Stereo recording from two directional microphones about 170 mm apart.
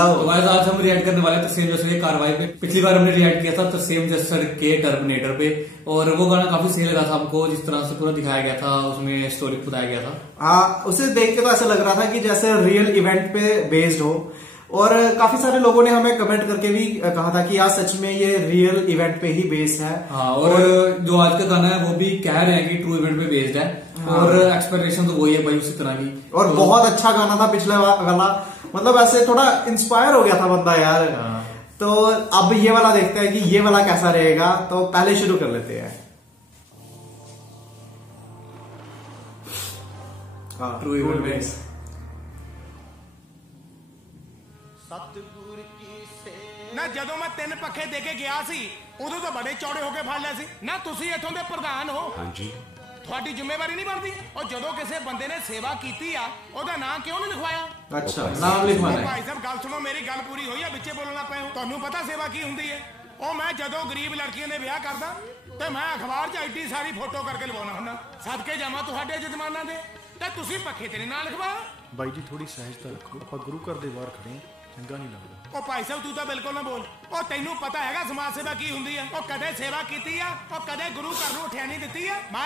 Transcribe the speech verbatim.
तो गाइस आज हम रिएक्ट करने वाले हैं तरसेम जसर कार्रवाई पे। पिछली बार हमने रिएक्ट किया था तरसेम जसर के टर्मिनेटर पे और वो गाना काफी सही लगा था हमको, जिस तरह से पूरा दिखाया गया था, उसमें स्टोरी बताया गया था। हाँ, उसे देख के तो ऐसा लग रहा था कि जैसे रियल इवेंट पे बेस्ड हो। और काफी सारे लोगों ने हमें कमेंट करके भी कहा था कि यार सच में ये रियल इवेंट पे ही बेस्ड है। हाँ, और, और जो आज का गाना है वो भी कह रहे हैं कि ट्रू इवेंट पे बेस्ड है। हाँ, और एक्सपेक्टेशन तो वही है भाई उसी तरह की। और तो, बहुत अच्छा गाना था पिछला गाना, मतलब ऐसे थोड़ा इंस्पायर हो गया था बंदा यार। हाँ, तो अब ये वाला देखते हैं कि ये वाला कैसा रहेगा। तो पहले शुरू कर लेते हैं। हाँ, ट्रू इवेंट बेस्ड। ना जदों मैं तीन पखे दे के गया सी उदों तो बड़े चौड़े होके फड़ लिया सी ना। तुसी इथों दे प्रधान हो। हाँ जी, थोड़ी जिम्मेवारी नहीं बनती। और जदों किसी बंदे ने सेवा की आ ओदा नाम क्यों नहीं लिखवाया? अच्छा, नाम लिखवाना। भाई साहब गल सुनो, मेरी गल पूरी होई है, बिच्चे बोलना पे हो। तुहानू पता सेवा की हुंदी है? ओ मैं जदों गरीब लड़कियां दे ब्याह करदा ते मैं अखबार च एडी सारी फोटो करके लवाउणा हुंदा। सदके जावां तुहाडे जजमानां दे ते तुसी पखे ते ना लिखवा। भाई जी थोड़ी सहजता रखो, आपां गुरु घर दे बाहर खड़े चंगा नहीं लगदा। ओ भाई साहब तू तो बिल्कुल ना बोल। ओ तैनू पता हैगा समाज सेवा की हुंदी है? ओ कदे सेवा कीती है? ओ कदे गुरु घर नूं उठिया नहीं दित्ती है?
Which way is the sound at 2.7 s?
20° right (ahead or behind).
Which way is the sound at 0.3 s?
20° right (ahead or behind).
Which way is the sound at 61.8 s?
Centre (ahead or behind).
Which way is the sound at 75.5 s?
Centre (ahead or behind).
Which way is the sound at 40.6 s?
10° left (ahead or behind).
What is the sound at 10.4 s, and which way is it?
A man's voice, 10° left (ahead or behind).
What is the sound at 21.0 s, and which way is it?
A man's voice, 20° right (ahead or behind).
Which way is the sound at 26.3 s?
10° left (ahead or behind).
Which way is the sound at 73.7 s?
Centre (ahead or behind).